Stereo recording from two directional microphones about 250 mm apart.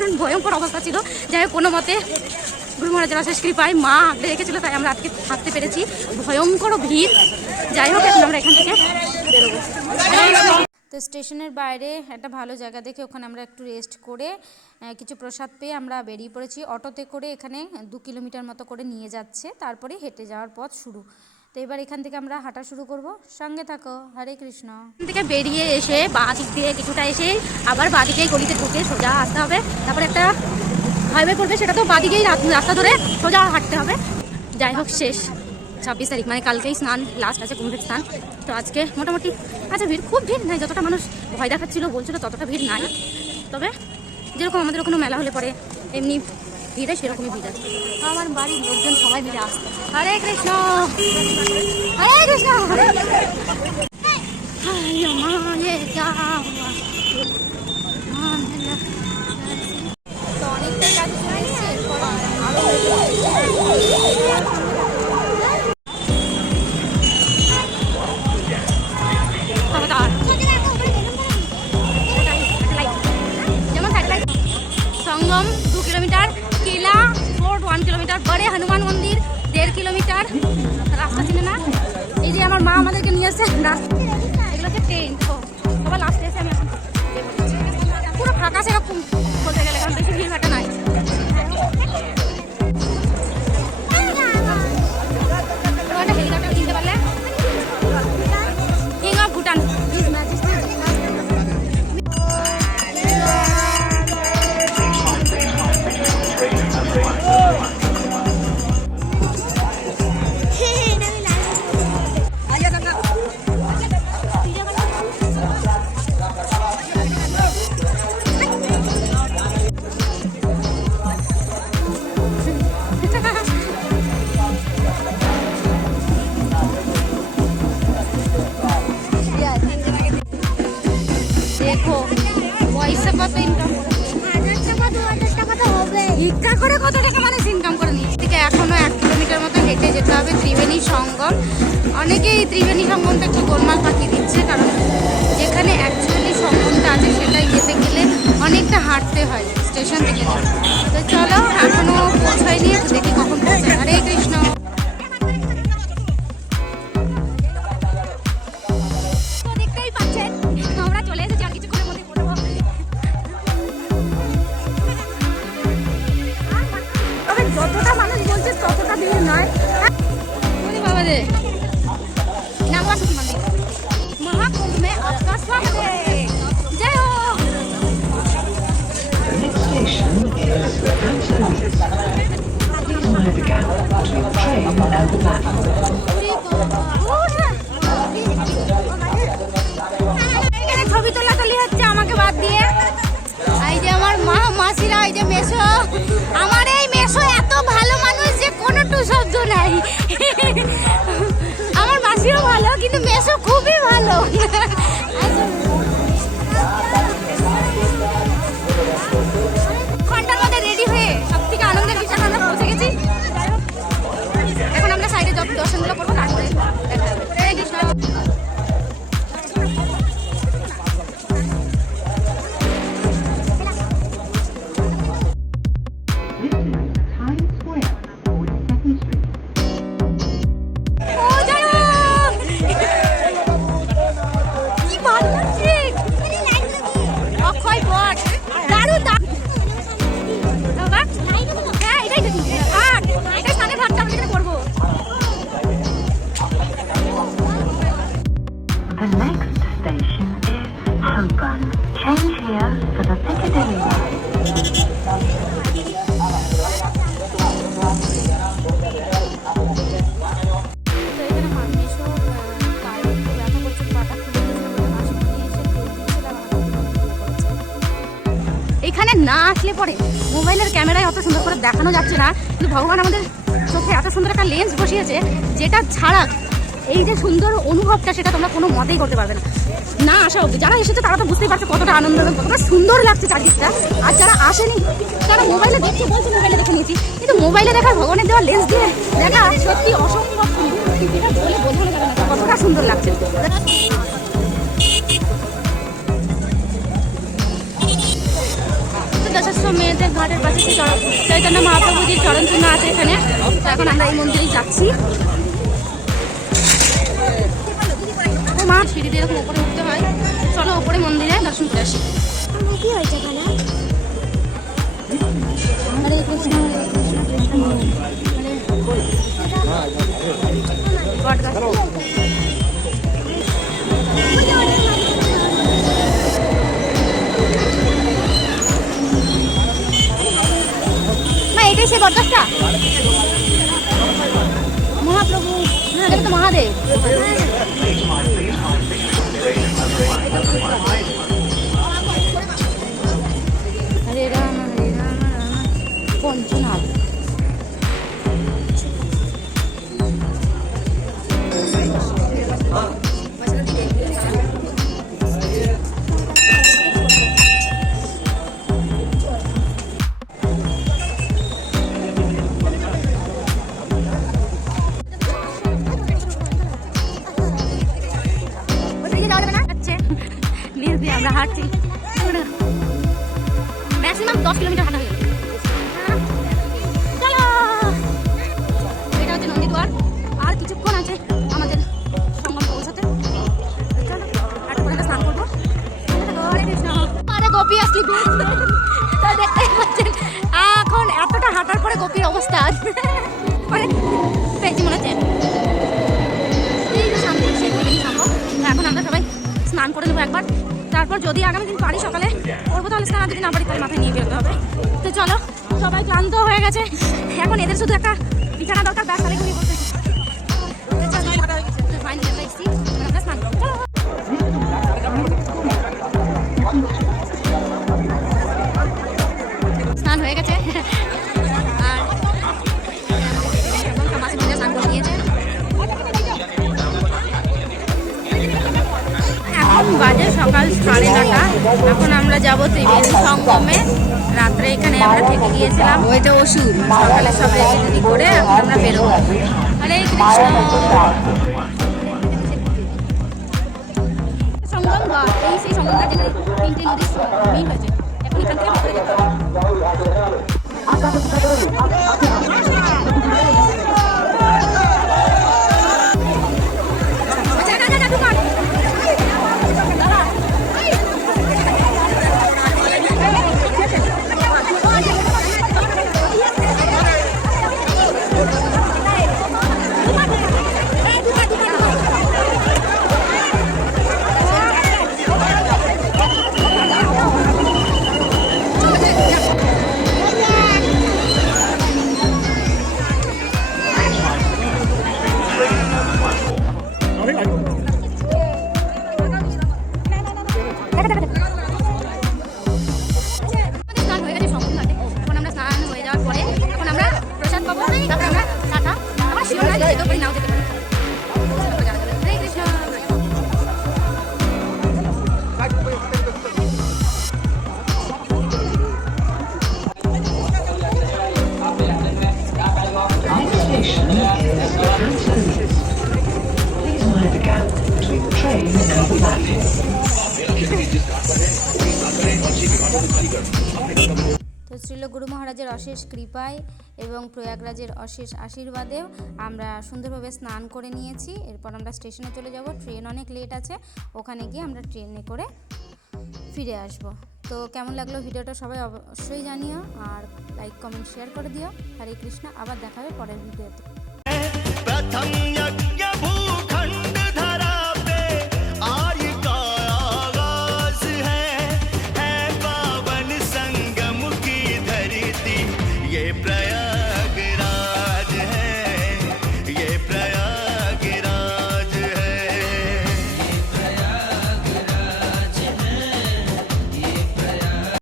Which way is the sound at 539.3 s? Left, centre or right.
Centre.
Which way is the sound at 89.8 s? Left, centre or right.
Centre.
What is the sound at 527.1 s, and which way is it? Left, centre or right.
Music, centre.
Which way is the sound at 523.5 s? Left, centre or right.
Centre.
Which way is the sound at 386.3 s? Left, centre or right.
Centre.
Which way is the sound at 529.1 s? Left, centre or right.
Centre.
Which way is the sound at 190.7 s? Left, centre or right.
Centre.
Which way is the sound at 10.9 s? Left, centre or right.
Centre.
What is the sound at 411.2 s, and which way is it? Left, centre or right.
Music, centre.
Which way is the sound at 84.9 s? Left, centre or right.
Centre.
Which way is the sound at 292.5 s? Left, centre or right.
Centre.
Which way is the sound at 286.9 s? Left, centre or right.
Centre.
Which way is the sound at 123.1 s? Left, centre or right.
Centre.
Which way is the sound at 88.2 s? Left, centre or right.
Centre.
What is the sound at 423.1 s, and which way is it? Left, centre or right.
Music, centre.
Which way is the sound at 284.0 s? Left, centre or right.
Centre.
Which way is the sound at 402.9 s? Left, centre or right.
Centre.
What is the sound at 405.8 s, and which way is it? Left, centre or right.
Speech, centre.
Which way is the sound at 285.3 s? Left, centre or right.
Centre.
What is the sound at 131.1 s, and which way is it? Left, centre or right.
Music, centre.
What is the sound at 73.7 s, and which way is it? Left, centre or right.
Music, centre.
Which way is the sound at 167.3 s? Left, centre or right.
Centre.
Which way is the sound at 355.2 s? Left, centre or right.
Centre.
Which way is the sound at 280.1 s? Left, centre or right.
Centre.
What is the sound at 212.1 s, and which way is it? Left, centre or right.
Music, centre.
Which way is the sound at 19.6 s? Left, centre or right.
Centre.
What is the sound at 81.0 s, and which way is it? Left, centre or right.
Speech, centre.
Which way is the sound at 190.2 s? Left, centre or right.
Centre.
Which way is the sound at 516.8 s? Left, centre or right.
Centre.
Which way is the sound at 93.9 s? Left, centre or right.
Centre.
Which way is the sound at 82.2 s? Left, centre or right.
Centre.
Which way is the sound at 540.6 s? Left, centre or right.
Centre.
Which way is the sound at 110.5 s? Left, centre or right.
Right.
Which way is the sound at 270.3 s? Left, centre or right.
Centre.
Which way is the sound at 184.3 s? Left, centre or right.
Centre.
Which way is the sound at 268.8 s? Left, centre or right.
Centre.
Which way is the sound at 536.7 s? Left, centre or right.
Centre.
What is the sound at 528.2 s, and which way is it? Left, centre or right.
A woman's voice, centre.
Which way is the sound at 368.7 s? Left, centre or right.
Centre.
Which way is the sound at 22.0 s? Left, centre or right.
Centre.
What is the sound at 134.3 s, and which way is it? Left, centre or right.
Music, left.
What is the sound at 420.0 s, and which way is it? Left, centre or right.
Music, centre.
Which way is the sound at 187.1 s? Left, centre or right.
Centre.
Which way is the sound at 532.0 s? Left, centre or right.
Centre.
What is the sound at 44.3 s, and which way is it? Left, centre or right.
Speech, centre.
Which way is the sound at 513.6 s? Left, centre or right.
Centre.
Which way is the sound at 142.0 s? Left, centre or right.
Centre.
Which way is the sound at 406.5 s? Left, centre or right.
Centre.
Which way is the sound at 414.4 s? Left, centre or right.
Centre.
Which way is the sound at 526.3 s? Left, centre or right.
Centre.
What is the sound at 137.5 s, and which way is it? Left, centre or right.
Music, centre.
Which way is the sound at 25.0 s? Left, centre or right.
Centre.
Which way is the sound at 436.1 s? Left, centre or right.
Left.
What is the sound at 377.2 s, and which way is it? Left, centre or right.
Music, centre.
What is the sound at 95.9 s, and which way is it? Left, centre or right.
Music, centre.